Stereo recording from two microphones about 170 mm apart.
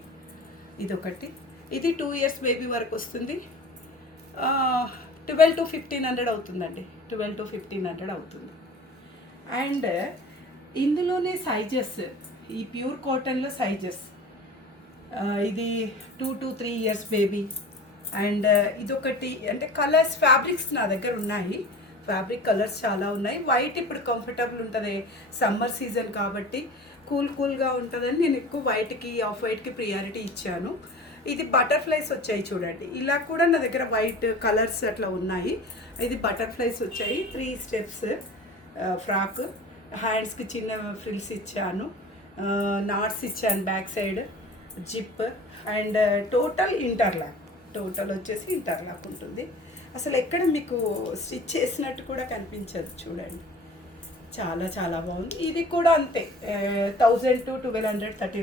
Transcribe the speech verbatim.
ఇదొకటి. ఇది two years baby వరకు వస్తుంది. ట్వెల్వ్ టు ఫిఫ్టీన్ హండ్రెడ్ అవుతుందండి. ట్వెల్వ్ టు ఫిఫ్టీన్ హండ్రెడ్ అవుతుంది. అండ్ ఇందులోనే సైజెస్, ఈ ప్యూర్ కాటన్లో సైజెస్, ఇది two to three years baby. And ఇదొకటి. అంటే కలర్స్, ఫ్యాబ్రిక్స్ నా దగ్గర ఉన్నాయి. ఫ్యాబ్రిక్ కలర్స్ చాలా ఉన్నాయి. వైట్ ఇప్పుడు కంఫర్టబుల్ ఉంటుంది, సమ్మర్ సీజన్ కాబట్టి కూల్ కూల్గా ఉంటుందని నేను ఎక్కువ వైట్కి, ఆఫ్ వైట్కి ప్రియారిటీ ఇచ్చాను. ఇది బటర్ఫ్లైస్ వచ్చాయి చూడండి. ఇలా కూడా నా దగ్గర వైట్ కలర్స్ అట్లా ఉన్నాయి. ఇది బటర్ఫ్లైస్ వచ్చాయి, త్రీ స్టెప్స్ ఫ్రాక్. హ్యాండ్స్కి చిన్న ఫ్రిల్స్ ఇచ్చాను, నాట్స్ ఇచ్చాను back side, zip. And total interlock, total వచ్చేసి ఇంటర్లాక్ ఉంటుంది. అసలు ఎక్కడ మీకు స్టిచ్ చేసినట్టు కూడా కనిపించదు చూడండి. చాలా చాలా బాగుంది. ఇది కూడా అంతే, thousand to twelve hundred thirteen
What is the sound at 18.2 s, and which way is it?
Speech, 70° left (ahead or behind).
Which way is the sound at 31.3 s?
70° left (ahead or behind).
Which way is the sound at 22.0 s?
70° left (ahead or behind).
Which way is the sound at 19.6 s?
90° left.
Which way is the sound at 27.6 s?
70° left (ahead or behind).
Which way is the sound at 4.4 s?
60° left (ahead or behind).